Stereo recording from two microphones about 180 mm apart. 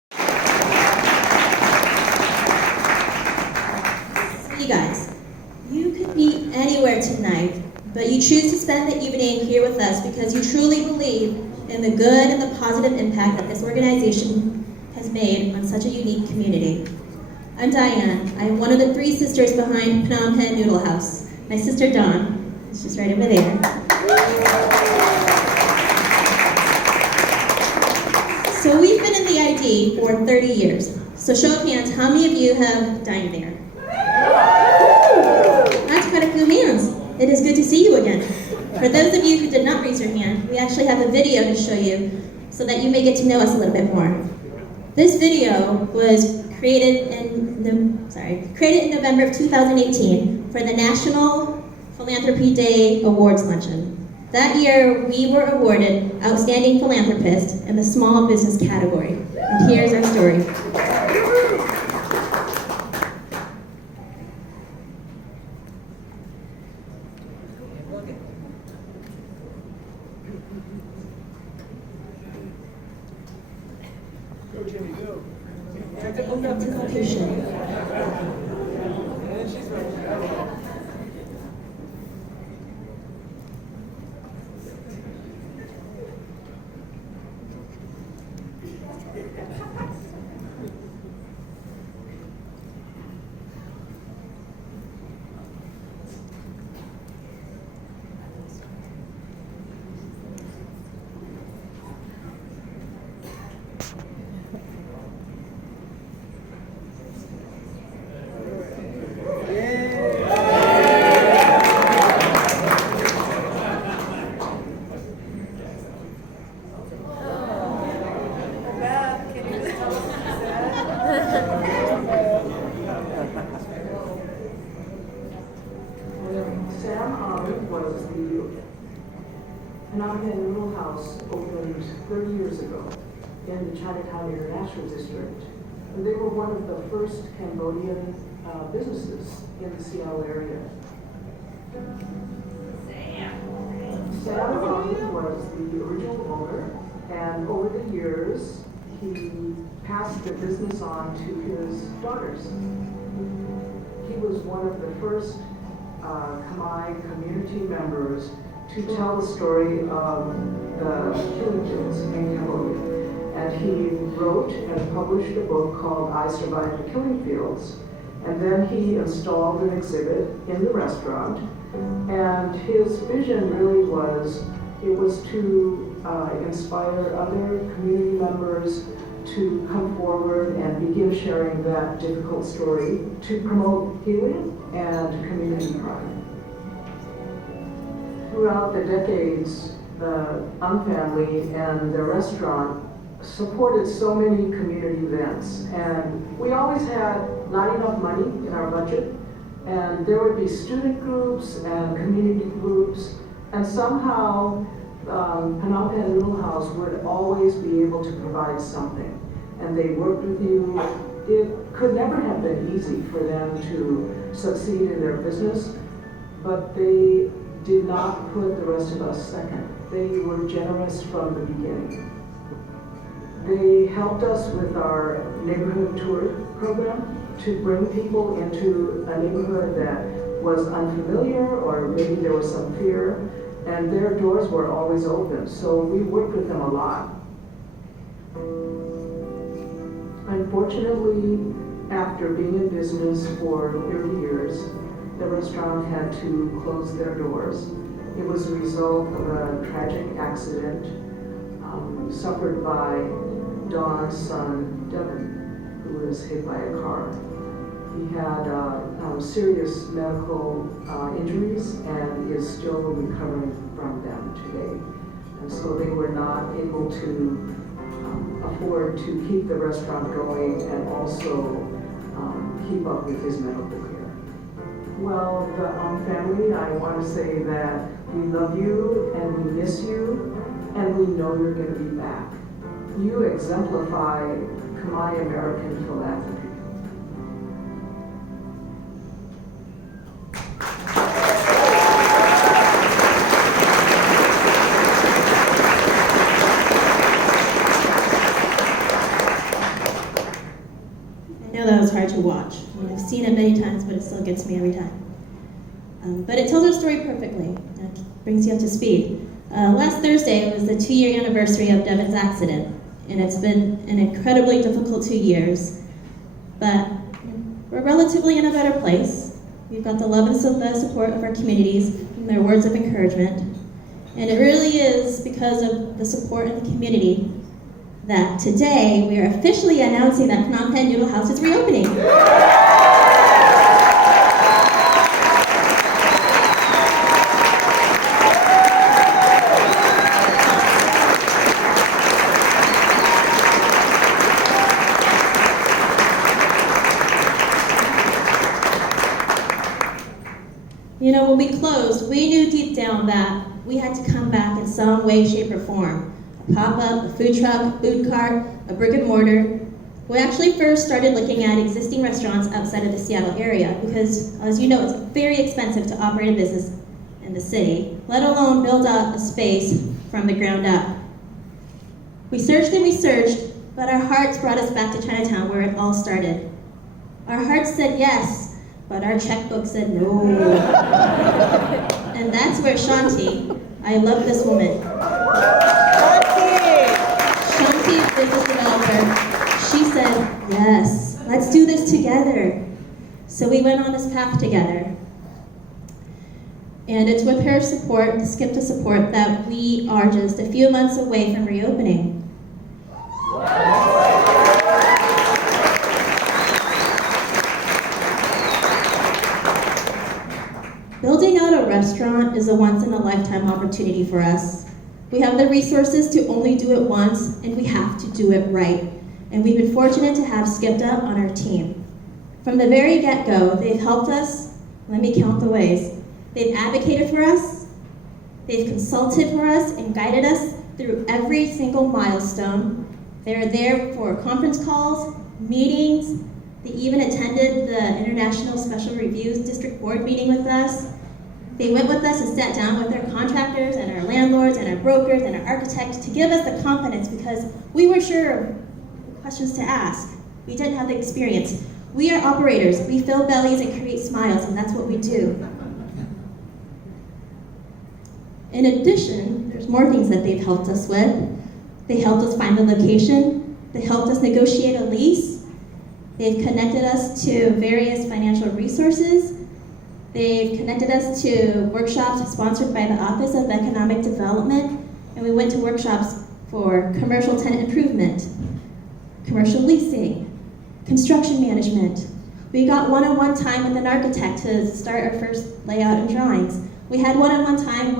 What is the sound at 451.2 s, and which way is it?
A woman's voice, 55° right (ahead or behind).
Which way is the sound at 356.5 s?
55° right (ahead or behind).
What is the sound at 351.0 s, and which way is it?
A woman's voice, 55° right (ahead or behind).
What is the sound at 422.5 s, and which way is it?
A woman's voice, 50° right (ahead or behind).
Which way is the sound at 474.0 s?
50° right (ahead or behind).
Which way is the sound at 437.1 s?
50° right (ahead or behind).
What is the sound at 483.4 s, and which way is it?
A woman's voice, 50° right (ahead or behind).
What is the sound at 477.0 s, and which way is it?
A woman's voice, 50° right (ahead or behind).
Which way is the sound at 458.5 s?
50° right (ahead or behind).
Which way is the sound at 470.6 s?
50° right (ahead or behind).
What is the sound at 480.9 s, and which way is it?
A woman's voice, 50° right (ahead or behind).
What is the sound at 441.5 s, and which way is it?
A woman's voice, 50° right (ahead or behind).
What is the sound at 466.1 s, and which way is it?
A woman's voice, 50° right (ahead or behind).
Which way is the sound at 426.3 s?
50° right (ahead or behind).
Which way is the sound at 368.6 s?
50° right (ahead or behind).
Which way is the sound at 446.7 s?
50° right (ahead or behind).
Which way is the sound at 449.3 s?
50° right (ahead or behind).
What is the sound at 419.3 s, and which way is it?
A woman's voice, 50° right (ahead or behind).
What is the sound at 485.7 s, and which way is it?
A woman's voice, 50° right (ahead or behind).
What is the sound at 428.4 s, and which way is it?
A woman's voice, 50° right (ahead or behind).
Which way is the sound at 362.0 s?
60° right (ahead or behind).